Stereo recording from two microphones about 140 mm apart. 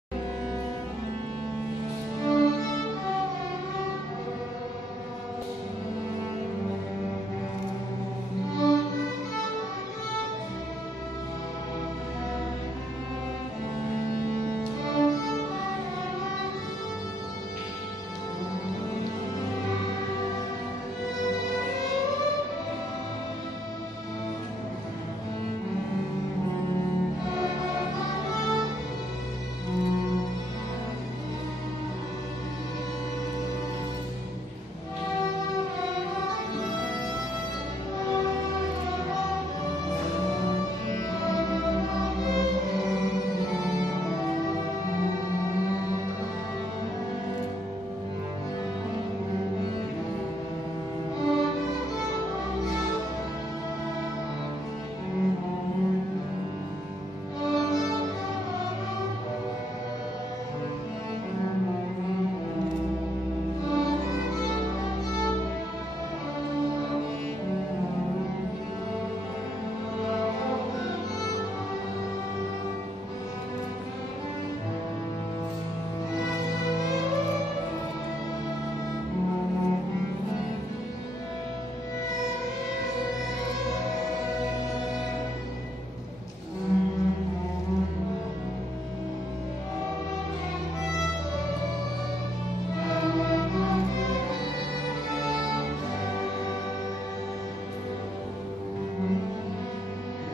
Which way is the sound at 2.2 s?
25° left (ahead or behind).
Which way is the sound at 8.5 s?
25° left (ahead or behind).